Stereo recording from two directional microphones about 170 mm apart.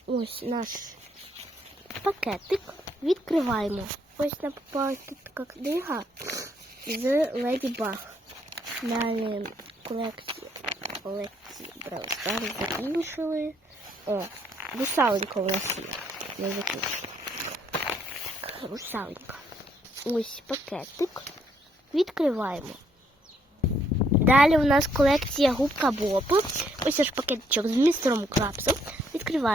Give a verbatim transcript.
ось наш пакетик. Відкриваємо. Ось на пакетка книга з Леді Баг. Далі колекції. Колекції Бравл Старс закінчили. О, русаленька у нас є. Не закінчили. Русаленька. Ось пакетик. Відкриваємо. Далі у нас колекція Губка Боб. Ось аж пакетичок з містером Крабсом. Відкриваємо.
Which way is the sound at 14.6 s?
10° right (ahead or behind).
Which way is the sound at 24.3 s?
5° right (ahead or behind).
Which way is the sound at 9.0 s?
35° right (ahead or behind).